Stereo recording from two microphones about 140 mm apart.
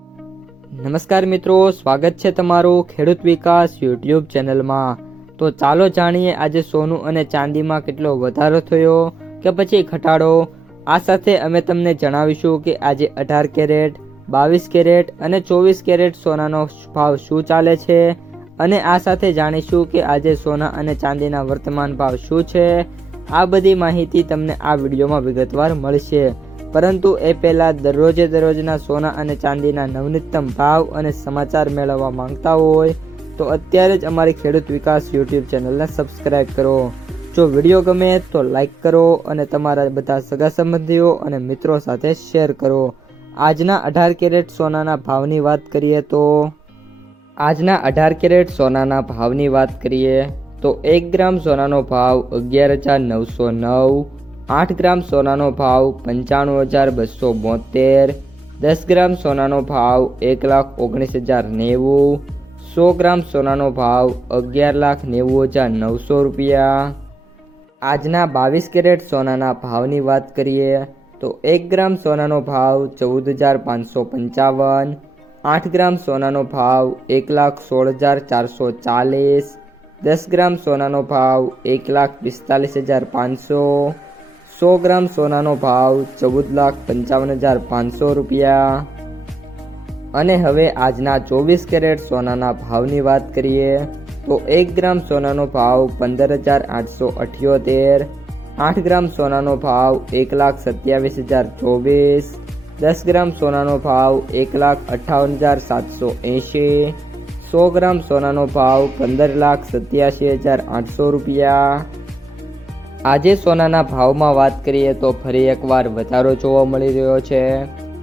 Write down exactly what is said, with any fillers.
નમસ્કાર મિત્રો, સ્વાગત છે તમારું ખેડૂત વિકાસ યુટ્યુબ ચેનલમાં। તો ચાલો જાણીએ આજે સોનું અને ચાંદીમાં કેટલો વધારો થયો કે પછી ઘટાડો। આ સાથે અમે તમને જણાવીશું કે આજે અઢાર કેરેટ, બાવીસ કેરેટ અને ચોવીસ કેરેટ સોનાનો ભાવ શું ચાલે છે અને આ સાથે જાણીશું કે આજે સોના અને ચાંદીના વર્તમાન ભાવ શું છે। આ બધી માહિતી તમને આ વિડીયોમાં વિગતવાર મળશે, પરંતુ એ પહેલા દરરોજે દરરોજના સોના અને ચાંદીના નવનીતમ ભાવ અને સમાચાર મેળવવા માંગતા હોય તો અત્યારે જ અમારી ખેડૂત વિકાસ યુટ્યુબ ચેનલને સબસ્ક્રાઇબ કરો। જો વિડીયો ગમે તો લાઈક કરો અને તમારા બધા સગા સંબંધીઓ અને મિત્રો સાથે શેર કરો। આજના અઢાર કેરેટ સોનાના ભાવની વાત કરીએ તો આજના અઢાર કેરેટ સોનાના ભાવની વાત કરીએ તો એક ગ્રામ સોનાનો ભાવ અગિયાર હજાર નવસો નવ, આઠ ગ્રામ સોનાનો ભાવ પંચાણું હજાર બસો બોતેર, દસ ગ્રામ સોનાનો ભાવ એક લાખ ઓગણીસ હજાર નેવું, સો ગ્રામ સોનાનો ભાવ અગિયાર લાખ નેવું હજાર નવસો રૂપિયા। આજના બાવીસ કેરેટ સોનાના ભાવની વાત કરીએ તો એક ગ્રામ સોનાનો ભાવ ચૌદ હજાર પાંચસો પંચાવન, આઠ ગ્રામ સોનાનો ભાવ એક લાખ સોળ હજાર ચારસો ચાલીસ, દસ ગ્રામ સોનાનો ભાવ એક લાખ પિસ્તાલીસ હજાર પાંચસો, સો ગ્રામ સોનાનો ભાવ ચૌદ લાખ પંચાવન હજાર પાંચસો રૂપિયા। અને હવે આજના ચોવીસ કેરેટ સોનાના ભાવની વાત કરીએ તો એક ગ્રામ સોનાનો ભાવ પંદર હજાર આઠસો અઠ્યોતેર, આઠ ગ્રામ સોનાનો ભાવ એક લાખ સત્યાવીસ હજાર ચોવીસ, દસ ગ્રામ સોનાનો ભાવ એક લાખ અઠ્ઠાવન હજાર સાતસો એંશી, સો ગ્રામ સોનાનો ભાવ પંદર લાખ સત્યાસી હજાર આઠસો રૂપિયા। આજે સોનાના ભાવમાં વાત કરીએ તો ફરી એકવાર વધારો જોવા મળી રહ્યો છે।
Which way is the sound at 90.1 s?
20° right (ahead or behind).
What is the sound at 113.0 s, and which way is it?
Speech, 10° right (ahead or behind).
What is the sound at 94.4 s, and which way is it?
A man's voice, 20° right (ahead or behind).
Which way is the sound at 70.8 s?
20° right (ahead or behind).